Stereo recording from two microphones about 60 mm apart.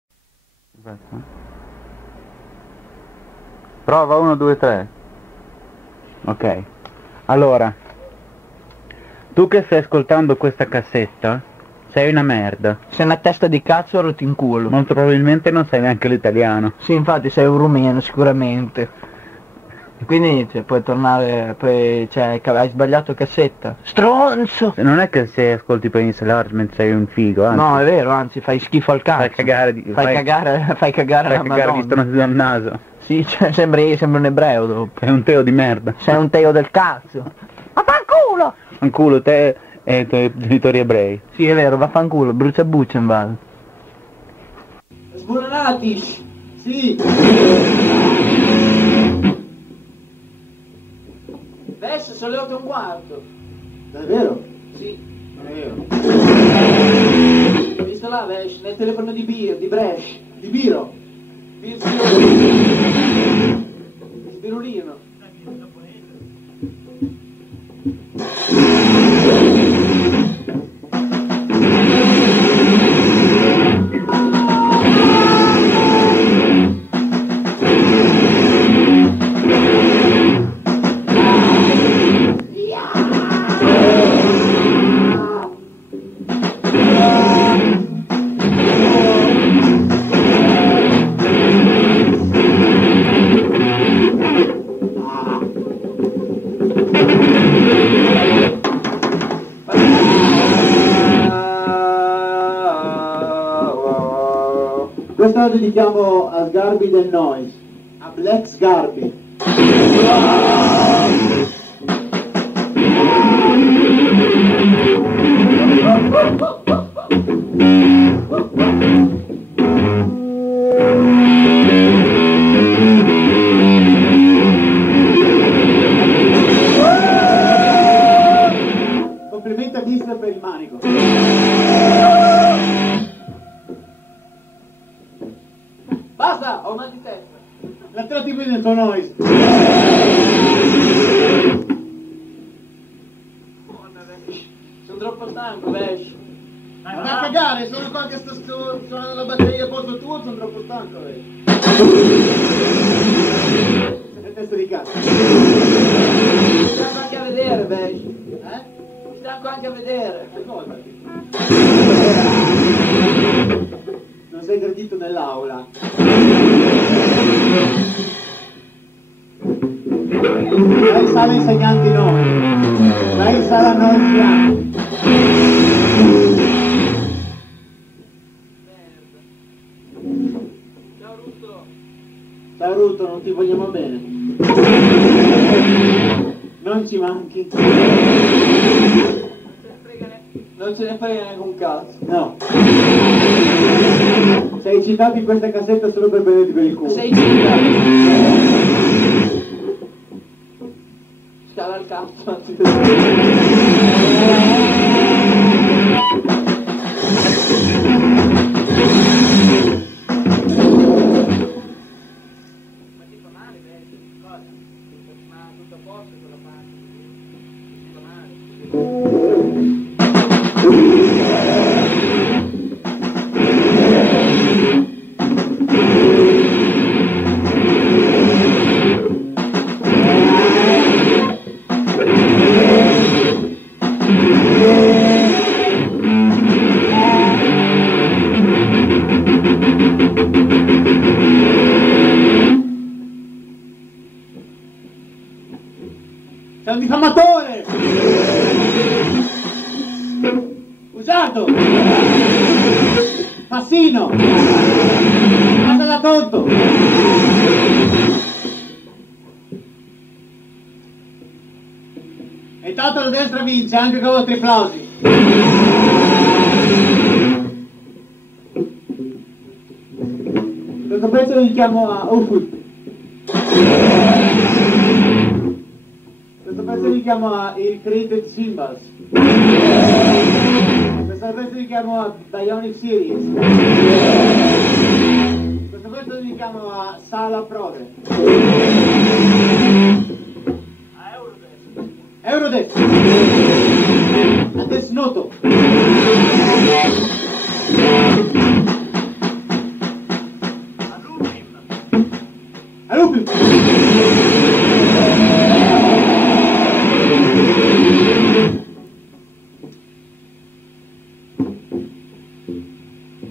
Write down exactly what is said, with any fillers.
Esatto. Prova uno, due, tre. Ok. Allora, tu che stai ascoltando questa cassetta, sei una merda. Sei una testa di cazzo e rotti in culo. Molto probabilmente non sai neanche l'italiano. Sì, infatti sei un rumeno sicuramente. Quindi cioè, puoi tornare, poi, cioè, hai sbagliato cassetta. Stronzo! Non è che se ascolti Penis Enlargement sei un figo, anzi. No, è vero, anzi, fai schifo al cazzo. Fai cagare di... Fai, fai cagare, fai cagare fai la cagare visto dal naso. Sì, cioè, sembri, sembri un ebreo dopo. È un teo di merda. Sei un teo del cazzo. Vaffanculo! Vaffanculo, te e i tuoi genitori ebrei. Sì, è vero, vaffanculo, brucia buccia vado. Sbuonanati! Sì! Adesso sono le otto e un quarto. Davvero? Sì, non è vero. Ho visto là, Vesh, nel telefono di Bir, di Bresh. Di Biro. Bir Sbirulino. Questa la dedichiamo a Sgarbi del Noise, a Black Sgarbi. Complimenti a mister per il manico. Basta, ho mal di testa. La tratti bene il tuo noise. Buona, Vesh. Sono troppo stanco, Vesh. Ma vai a cagare, sono qua che sto suonando la batteria posto tuo, sono troppo stanco, Vesh. Sei testa di cazzo. Mi stanco anche a vedere, Vesh. Eh? Mi stanco anche a vedere. Che cosa? Non sei gradito nell'aula. Dai sale insegnanti noi, dai sale a noi fianco. Ciao Ruto. Ciao Ruto, non ti vogliamo bene. Non ci manchi. Non ce ne frega neanche un cazzo. No. Sei citato in questa cassetta solo per prenderti per il culo. Sei citato. Scala il cazzo, anzi. Ma ti fa male, vedi? Cosa? Ma tutto a posto con la parte. Ti fa male. Sei un diffamatore! Usato! Fassino! Passa da tonto! E tanto la destra vince anche con i vostri applausi! Questo pezzo lo dedichiamo a Ufut. Questo pezzo li chiamo i Created Symbols. Questo pezzo li chiamo Bionic Series. Questo pezzo li chiamo a Sala Prove. A Eurodesk. Eurodesk. A Desnoto. A Lupim. A Lupim.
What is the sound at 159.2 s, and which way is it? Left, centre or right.
A man's voice, left.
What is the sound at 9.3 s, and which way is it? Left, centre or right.
Speech, left.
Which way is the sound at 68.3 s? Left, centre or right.
Left.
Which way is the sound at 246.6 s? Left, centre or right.
Left.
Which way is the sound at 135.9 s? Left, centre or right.
Left.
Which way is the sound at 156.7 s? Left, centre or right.
Left.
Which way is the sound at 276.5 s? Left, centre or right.
Left.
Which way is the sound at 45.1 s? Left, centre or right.
Left.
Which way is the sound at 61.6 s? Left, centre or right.
Left.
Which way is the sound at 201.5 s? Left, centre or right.
Left.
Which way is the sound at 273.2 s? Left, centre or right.
Left.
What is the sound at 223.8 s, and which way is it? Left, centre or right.
Music, left.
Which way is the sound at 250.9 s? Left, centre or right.
Left.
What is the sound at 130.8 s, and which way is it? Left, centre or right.
Music, left.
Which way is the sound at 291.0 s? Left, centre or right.
Left.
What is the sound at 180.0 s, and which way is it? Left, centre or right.
Bird, left.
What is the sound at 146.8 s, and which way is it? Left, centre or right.
A man's voice, left.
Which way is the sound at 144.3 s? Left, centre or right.
Left.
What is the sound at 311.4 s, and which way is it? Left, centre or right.
Music, left.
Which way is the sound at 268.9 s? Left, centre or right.
Left.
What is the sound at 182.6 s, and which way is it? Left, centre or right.
Music, left.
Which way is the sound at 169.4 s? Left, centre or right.
Left.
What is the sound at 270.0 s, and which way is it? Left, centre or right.
Speech, left.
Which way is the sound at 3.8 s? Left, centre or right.
Left.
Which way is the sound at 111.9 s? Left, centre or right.
Left.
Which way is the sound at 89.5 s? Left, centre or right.
Left.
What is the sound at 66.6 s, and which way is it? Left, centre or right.
Music, left.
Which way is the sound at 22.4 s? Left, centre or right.
Left.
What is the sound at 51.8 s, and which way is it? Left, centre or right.
A man's voice, left.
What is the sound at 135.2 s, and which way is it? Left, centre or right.
Vehicle, left.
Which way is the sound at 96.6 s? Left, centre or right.
Left.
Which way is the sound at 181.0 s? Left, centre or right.
Left.